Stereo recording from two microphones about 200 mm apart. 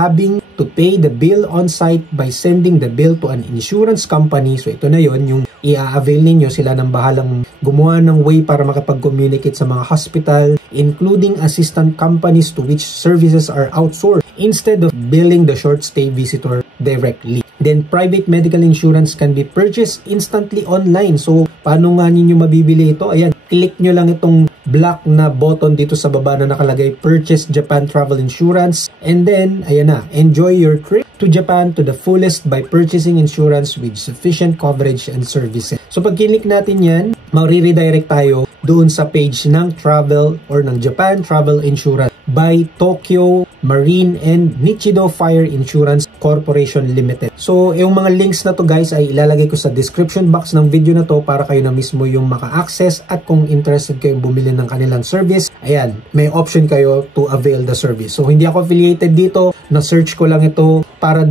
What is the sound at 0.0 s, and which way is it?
Speech, 20° right (ahead or behind).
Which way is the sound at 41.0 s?
20° right (ahead or behind).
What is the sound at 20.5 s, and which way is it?
Speech, 20° right (ahead or behind).